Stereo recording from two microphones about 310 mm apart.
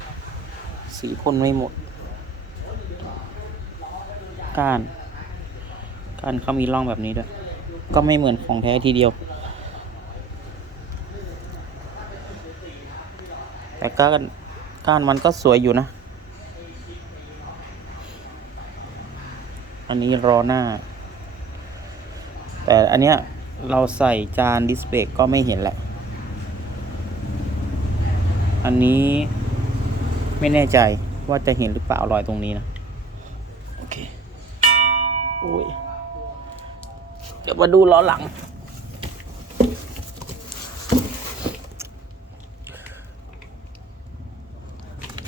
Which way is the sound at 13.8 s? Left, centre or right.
Centre.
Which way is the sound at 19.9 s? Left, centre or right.
Centre.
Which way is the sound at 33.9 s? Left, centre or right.
Right.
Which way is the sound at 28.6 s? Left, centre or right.
Centre.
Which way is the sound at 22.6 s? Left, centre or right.
Centre.